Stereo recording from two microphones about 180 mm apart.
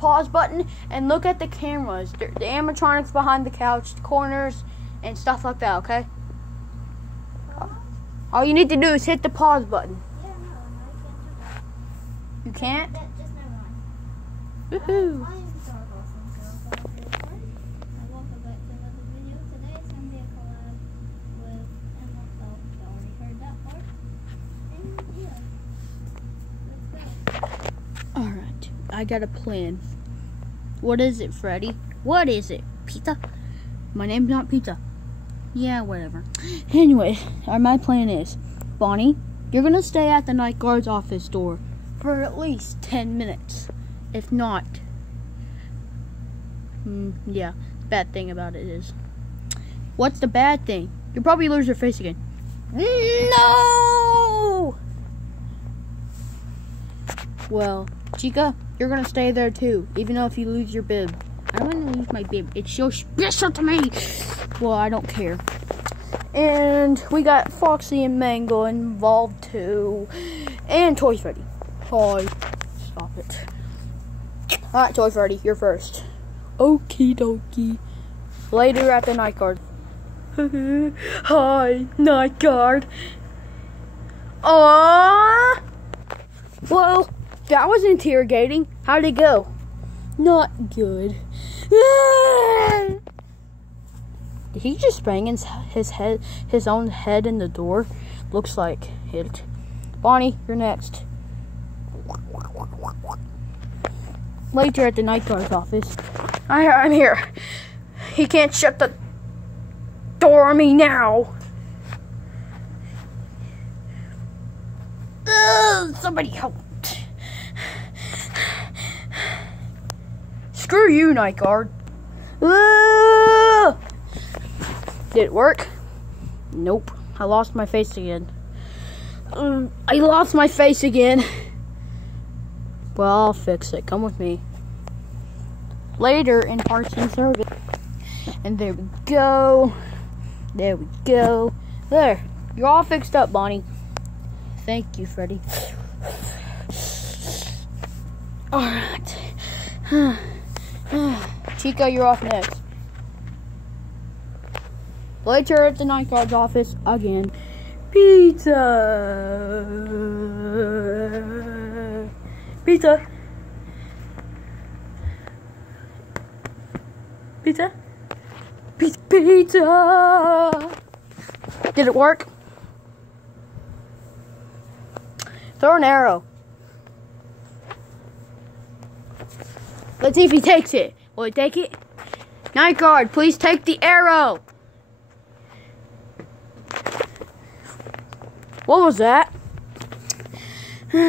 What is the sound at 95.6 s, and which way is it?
Speech, centre (ahead or behind).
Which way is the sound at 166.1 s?
30° right (ahead or behind).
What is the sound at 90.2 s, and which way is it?
Speech, 25° left (ahead or behind).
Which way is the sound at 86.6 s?
50° left (ahead or behind).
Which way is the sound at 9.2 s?
25° right (ahead or behind).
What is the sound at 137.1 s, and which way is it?
Speech, 40° left (ahead or behind).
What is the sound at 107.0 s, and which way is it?
A woman's voice, 5° right (ahead or behind).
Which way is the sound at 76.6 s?
5° left (ahead or behind).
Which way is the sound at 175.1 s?
Centre (ahead or behind).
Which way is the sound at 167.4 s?
15° left (ahead or behind).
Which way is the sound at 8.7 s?
55° right (ahead or behind).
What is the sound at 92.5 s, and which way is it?
Speech, 15° left (ahead or behind).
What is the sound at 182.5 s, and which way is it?
Speech, centre (ahead or behind).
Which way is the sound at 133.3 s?
Centre (ahead or behind).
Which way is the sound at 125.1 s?
Centre (ahead or behind).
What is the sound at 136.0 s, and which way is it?
A woman's voice, 5° left (ahead or behind).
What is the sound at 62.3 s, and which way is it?
Speech, 10° right (ahead or behind).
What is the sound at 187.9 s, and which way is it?
Walk, 55° left (ahead or behind).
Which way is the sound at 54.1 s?
25° right (ahead or behind).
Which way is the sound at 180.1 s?
20° right (ahead or behind).